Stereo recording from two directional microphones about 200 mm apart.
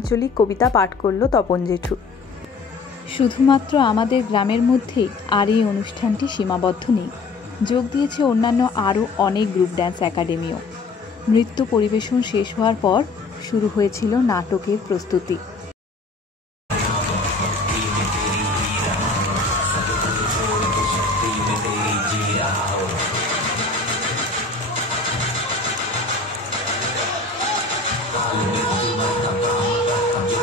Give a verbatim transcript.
আঞ্চলিক কবিতা পাঠ করল তপন জেঠু। শুধুমাত্র আমাদের গ্রামের মধ্যেই আর এই অনুষ্ঠানটি সীমাবদ্ধ নেই, যোগ দিয়েছে অন্যান্য আরও অনেক গ্রুপ ড্যান্স একাডেমিও। নৃত্য পরিবেশন শেষ হওয়ার পর শুরু হয়েছিল নাটকের প্রস্তুতি।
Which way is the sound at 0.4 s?
20° left (ahead or behind).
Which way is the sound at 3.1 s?
25° left (ahead or behind).